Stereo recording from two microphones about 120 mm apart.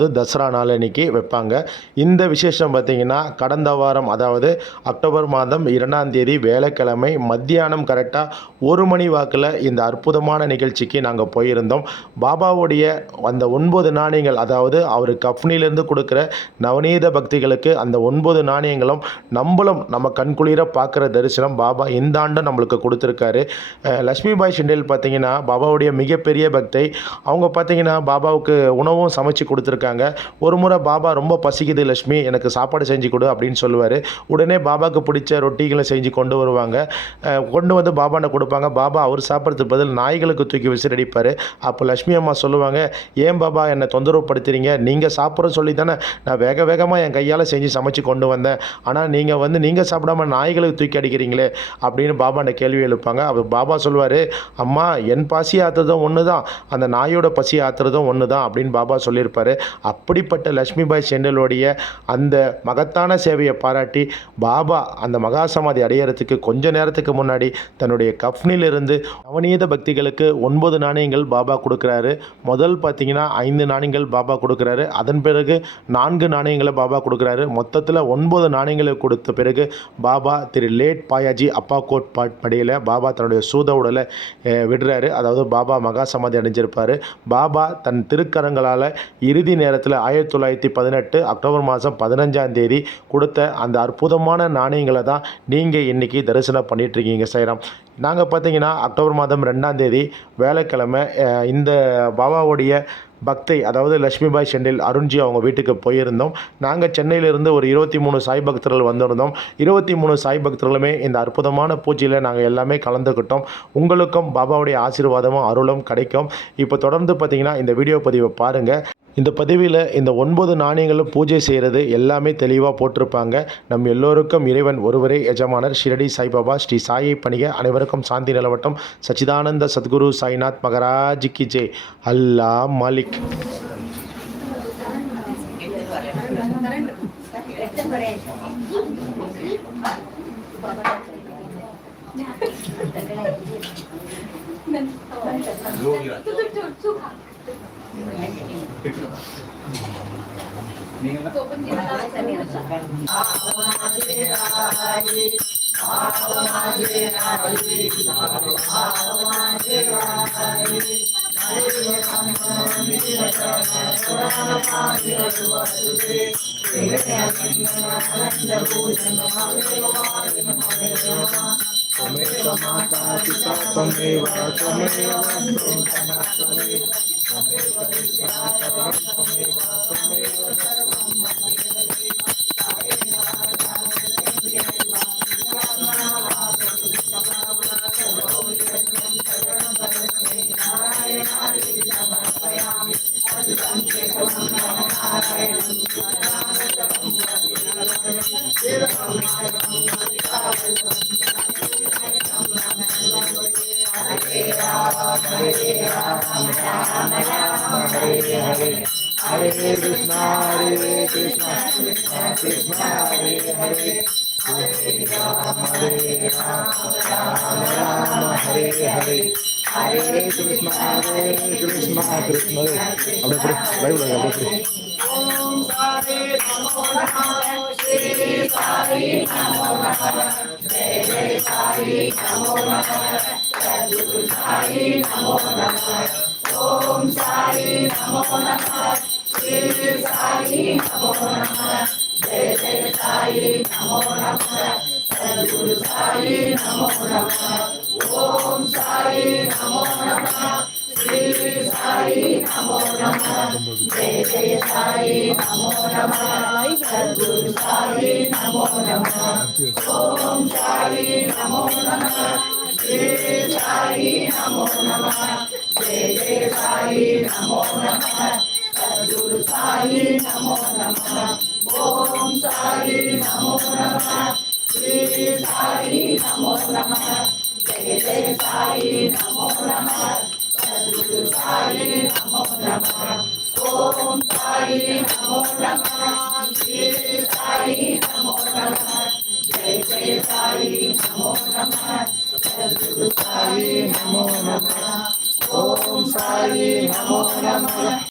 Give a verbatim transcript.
தசரா நாளன்னைக்கு வைப்பாங்க. இந்த விசேஷம் பார்த்திங்கன்னா கடந்த வாரம் அதாவது அக்டோபர் மாதம் இரண்டாம் தேதி வேலைக்கிழமை மத்தியானம் கரெக்டாக ஒரு மணி வாக்கில் இந்த அற்புதமான நிகழ்ச்சிக்கு நாங்கள் போயிருந்தோம். பாபாவுடைய அந்த ஒன்பது நாணயங்கள் அதாவது அவர் கஃனிலிருந்து கொடுக்குற நவநீத பக்திகளுக்கு அந்த ஒன்பது நாணயங்களும் நம்மளும் நம்ம கண்குளிர பார்க்குற தரிசனம் பாபா இந்த ஆண்டு நம்மளுக்கு கொடுத்துருக்காரு. லட்சுமிபாய் ஷிண்டேல் பார்த்திங்கன்னா பாபாவுடைய மிகப்பெரிய பக்தை. அவங்க பார்த்திங்கன்னா பாபாவுக்கு உணவும் சமைச்சு கொடுத்துருக்காங்க. ஒரு முறை பாபா ரொம்ப பசிக்குது லட்சுமி எனக்கு சாப்பாடு செஞ்சு கொடு அப்படின்னு சொல்லுவார். உடனே பாபாவுக்கு பிடிச்ச ரொட்டிகளை செஞ்சு கொண்டு வருவாங்க. கொண்டு வந்து பாபாண்ட கொடுப்பாங்க. பாபா அவர் சாப்பிட்றதுக்கு பதில் நாய்களுக்கு தூக்கி விசிறடிப்பார். அப்போ லட்சுமி அம்மா சொல்லுவாங்க, ஏன் பாபா என்னை தொந்தரவு படுத்துறீங்க, நீங்கள் சாப்பிட்றோன்னு சொல்லி தானே நான் வேக வேகமாக என் கையால் செஞ்சு சமைச்சு கொண்டு வந்தேன், ஆனால் நீங்கள் வந்து நீங்கள் சாப்பிடாம நாய்களுக்கு தூக்கி அடிக்கிறீங்களே அப்படின்னு பாபாண்ட கேள்வி எழுப்பாங்க. அப்போ பாபா சொல்லுவார், அம்மா என் பசி ஆற்றுறதும் ஒன்று தான், அந்த நாயோட பசி ஆற்றுறதும் ஒன்று தான் அப்படின்னு பாபா சொல்லியிருப்பார். அப்படிப்பட்ட லட்சுமிபாய் ஷிண்டேலுடைய அந்த மகத்தான சேவையை பாராட்டி பாபா அந்த மகாசமாதி அடையிறதுக்கு கொஞ்ச நேரத்துக்கு முன்னாடி தன்னுடைய கஃனிலிருந்து நவநீத பக்திகளுக்கு ஒன்பது நாணயங்கள் பாபா கொடுக்குறாரு. முதல் பார்த்தீங்கன்னா ஐந்து நாணயங்கள் பாபா கொடுக்குறாரு. அதன் பிறகு நான்கு நாணயங்களை பாபா கொடுக்குறாரு. மொத்தத்தில் ஒன்பது நாணயங்களை கொடுத்த பிறகு பாபா திரு லேட் பாயாஜி அப்பா கோட் படியில் பாபா தன்னுடைய சூத உடலை விடுறாரு. அதாவது பாபா மகாசமாதி அடைஞ்சிருப்பார். பாபா தன் திருக்கரங்களால் இறுதி நேரத்தில் ஆயிரத்தி தொள்ளாயிரத்தி பதினெட்டு அக்டோபர் மாதம் பதினஞ்சாம் தேதி கொடுத்த அந்த அற்புதமான நாணயங்களை தான் நீங்கள் இன்றைக்கி தரிசனம் பண்ணிகிட்ருக்கீங்க சாய்ராம். நாங்கள் பார்த்தீங்கன்னா அக்டோபர் மாதம் ரெண்டாம் தேதி வேலைக்கிழமை இந்த பாபாவுடைய பக்தை அதாவது லட்சுமிபாய் ஷிண்டேல் அருண்ஜி அவங்க வீட்டுக்கு போயிருந்தோம். நாங்கள் சென்னையிலிருந்து ஒரு இருபத்தி மூணு சாய் பக்தர்கள் வந்திருந்தோம். இருபத்தி மூணு சாய் பக்தர்களுமே இந்த அற்புதமான பூஜையில் நாங்கள் எல்லாமே கலந்துக்கிட்டோம். உங்களுக்கும் பாபாவுடைய ஆசீர்வாதமும் அருளும் கிடைக்கும். இப்போ தொடர்ந்து பார்த்தீங்கன்னா இந்த வீடியோ பதிவை பாருங்கள். இந்த பதிவில் இந்த ஒன்பது நாணயங்களும் பூஜை செய்கிறது எல்லாமே தெளிவாக போட்டிருப்பாங்க. நம் எல்லோருக்கும் இறைவன் ஒருவரே எஜமானர் ஷிரடி சாய்பாபா ஸ்ரீ சாயை பணிக அனைவருக்கும் சாந்தி நிலவட்டும். சச்சிதானந்த சத்குரு சாய்நாத் மகராஜ் கி ஜெய். அல்லாஹ் மாலிக். त्वमेव माता पिता त्वमेव त्वमेव Hare Krishna Hare Krishna Krishna Hare Hare Hare Rama Hare Rama Rama Rama Hare Hare Hare Krishna Hare Krishna Krishna Hare Hare Om Hare Namo Namo Shri Sai Namo Namo Jai Jai Sai Namo Namo Sadguru Sai Namo Namo Om Sai Namo Namo Shri Sai Namo Namo Jai Jai Sai Namo Namo Sadguru Sai Namo Namo Om Sai Namo Namo Shri Sai Namo Namo Jai Jai Sai Namo Namo Sadguru Sai Namo Namo Om Sai Namo Namo Shri Sai Namo Namo Jai Jai Sai Namo Namo Sadguru Sai Namo Namo Om Sai Namo Namo Shri Sai Namo Namo Jai Jai Sai Namo Namo Sadguru Sai Namo Namo Om Sai Namo Namo Shri Sai Namo Namo Jai Jai Sai Namo Namo Sadguru Sai Namo Namo Om Sai Namo Namo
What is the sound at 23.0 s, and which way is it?
A man's voice, 30° right (ahead or behind).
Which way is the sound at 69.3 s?
40° right (ahead or behind).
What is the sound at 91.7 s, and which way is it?
Speech, 25° right (ahead or behind).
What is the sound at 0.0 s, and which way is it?
A man's voice, 35° right (ahead or behind).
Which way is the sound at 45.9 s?
25° right (ahead or behind).